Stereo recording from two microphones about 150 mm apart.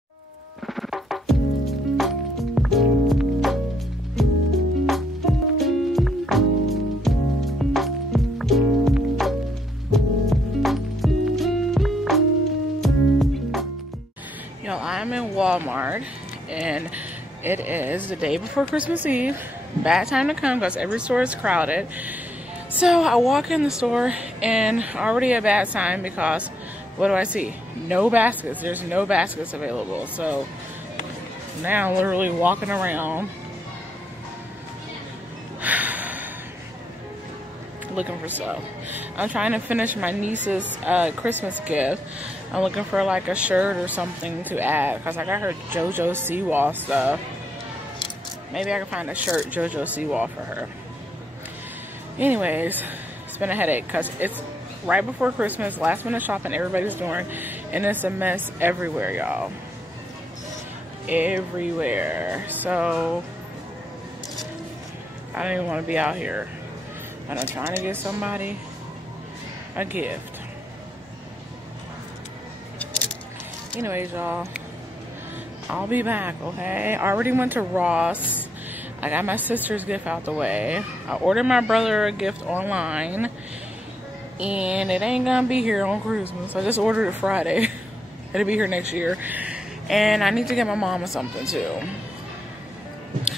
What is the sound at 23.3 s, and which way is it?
Speech, 5° right (ahead or behind).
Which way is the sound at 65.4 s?
10° right (ahead or behind).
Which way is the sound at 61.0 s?
10° right (ahead or behind).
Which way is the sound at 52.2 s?
10° right (ahead or behind).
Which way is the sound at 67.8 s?
15° right (ahead or behind).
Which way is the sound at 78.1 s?
10° left (ahead or behind).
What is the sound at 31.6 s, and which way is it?
Speech, 10° right (ahead or behind).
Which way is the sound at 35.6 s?
10° right (ahead or behind).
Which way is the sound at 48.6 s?
5° right (ahead or behind).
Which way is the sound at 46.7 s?
10° right (ahead or behind).